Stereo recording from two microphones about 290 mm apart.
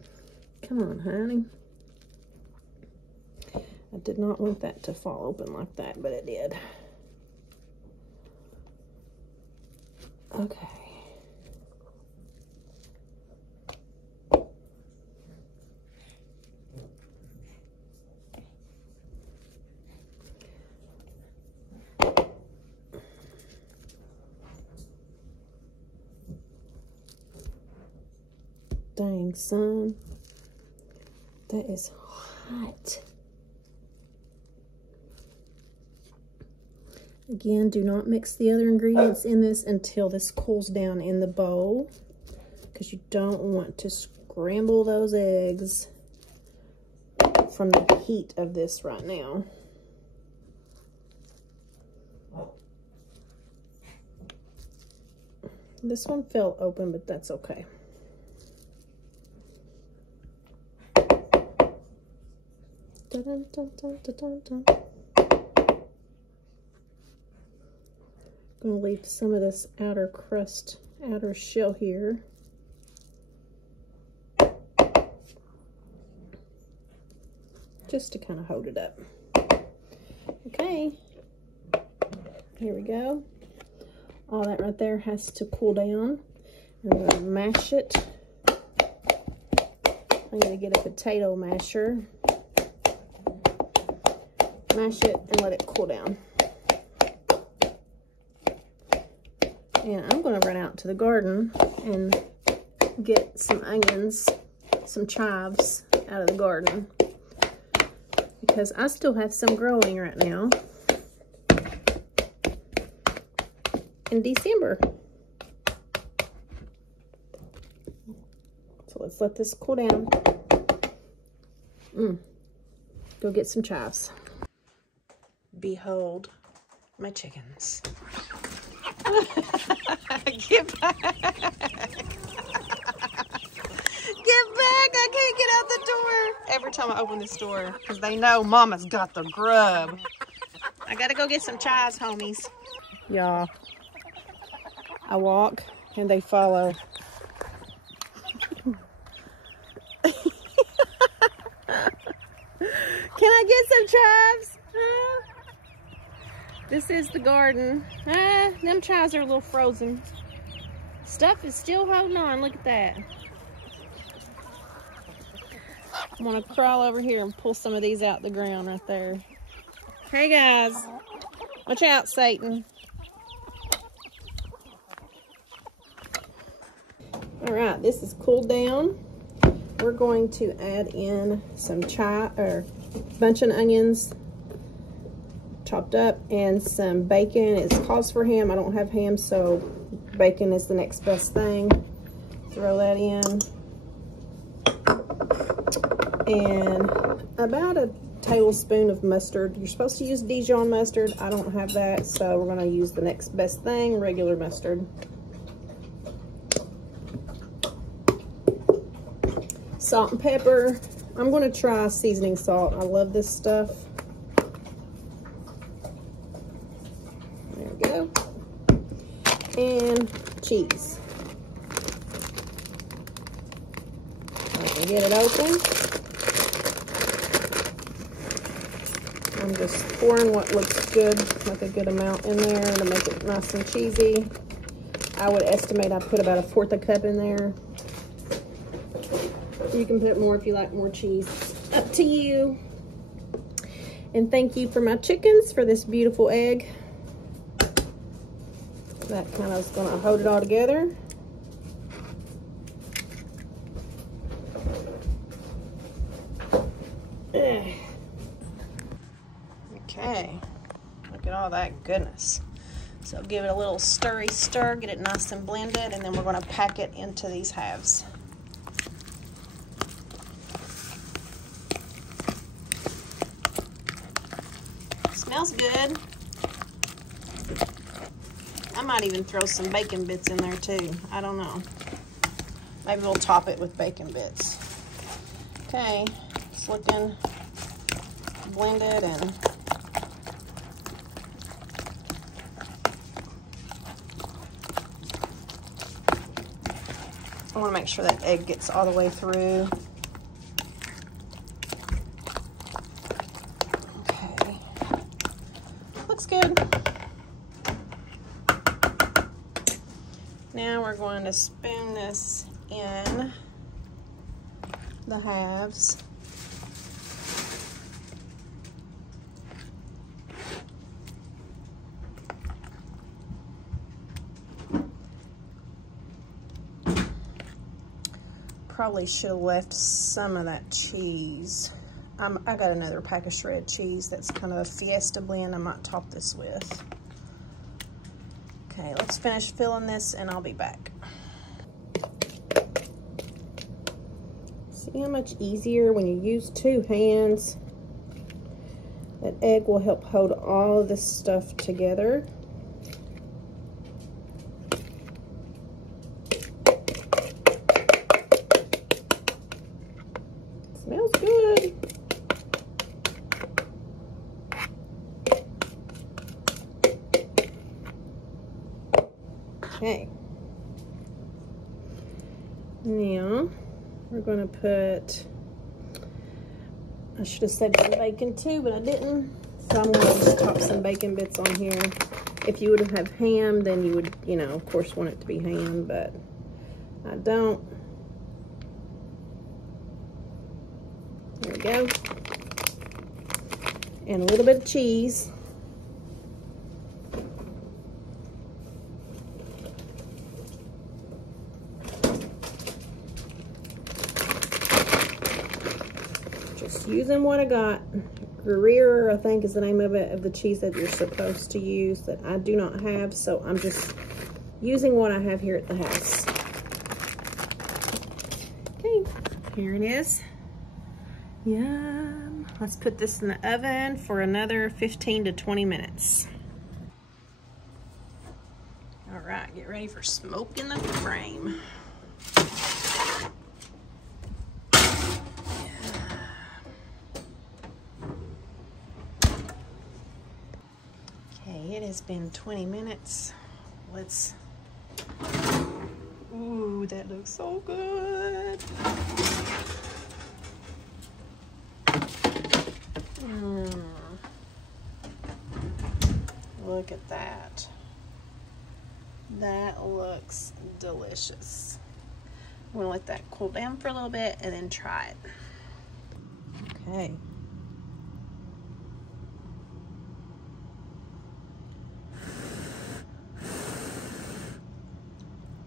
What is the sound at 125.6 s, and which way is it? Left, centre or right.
Speech, centre.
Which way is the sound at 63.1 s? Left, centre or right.
Centre.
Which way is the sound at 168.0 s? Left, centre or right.
Centre.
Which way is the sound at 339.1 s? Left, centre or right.
Centre.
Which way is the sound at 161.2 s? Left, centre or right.
Right.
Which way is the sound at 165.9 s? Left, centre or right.
Centre.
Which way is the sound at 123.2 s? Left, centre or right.
Centre.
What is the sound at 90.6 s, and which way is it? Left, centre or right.
Speech, centre.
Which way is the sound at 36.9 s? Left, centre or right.
Centre.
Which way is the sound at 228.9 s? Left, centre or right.
Centre.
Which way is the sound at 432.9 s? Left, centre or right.
Centre.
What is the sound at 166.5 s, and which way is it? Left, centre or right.
Speech, centre.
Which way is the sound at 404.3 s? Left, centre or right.
Centre.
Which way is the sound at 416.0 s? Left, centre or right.
Centre.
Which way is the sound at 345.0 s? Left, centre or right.
Centre.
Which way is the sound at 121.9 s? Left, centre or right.
Centre.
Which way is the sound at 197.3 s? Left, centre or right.
Centre.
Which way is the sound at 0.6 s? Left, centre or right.
Centre.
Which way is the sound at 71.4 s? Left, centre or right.
Centre.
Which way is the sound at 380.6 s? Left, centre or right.
Centre.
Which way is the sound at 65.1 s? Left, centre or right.
Centre.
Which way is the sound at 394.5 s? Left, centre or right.
Centre.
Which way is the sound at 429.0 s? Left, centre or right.
Centre.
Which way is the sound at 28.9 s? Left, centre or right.
Centre.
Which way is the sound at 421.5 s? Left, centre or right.
Centre.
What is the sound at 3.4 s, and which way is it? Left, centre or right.
Speech, centre.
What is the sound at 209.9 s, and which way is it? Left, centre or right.
A woman's voice, centre.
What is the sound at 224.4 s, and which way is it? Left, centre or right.
Crumpling, centre.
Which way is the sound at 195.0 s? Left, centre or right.
Right.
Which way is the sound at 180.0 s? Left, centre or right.
Centre.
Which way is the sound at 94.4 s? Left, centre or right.
Centre.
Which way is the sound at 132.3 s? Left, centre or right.
Centre.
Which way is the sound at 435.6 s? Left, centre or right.
Centre.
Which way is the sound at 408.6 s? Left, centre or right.
Centre.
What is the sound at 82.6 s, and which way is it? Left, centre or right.
Speech, centre.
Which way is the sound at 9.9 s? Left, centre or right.
Centre.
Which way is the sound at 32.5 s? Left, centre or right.
Centre.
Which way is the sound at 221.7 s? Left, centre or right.
Centre.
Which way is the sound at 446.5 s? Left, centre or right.
Centre.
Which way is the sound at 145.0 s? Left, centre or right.
Centre.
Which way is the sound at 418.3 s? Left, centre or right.
Left.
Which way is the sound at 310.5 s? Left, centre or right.
Centre.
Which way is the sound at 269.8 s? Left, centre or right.
Centre.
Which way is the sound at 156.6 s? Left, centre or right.
Right.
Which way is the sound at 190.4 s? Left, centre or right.
Centre.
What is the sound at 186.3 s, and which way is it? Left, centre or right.
A woman's voice, centre.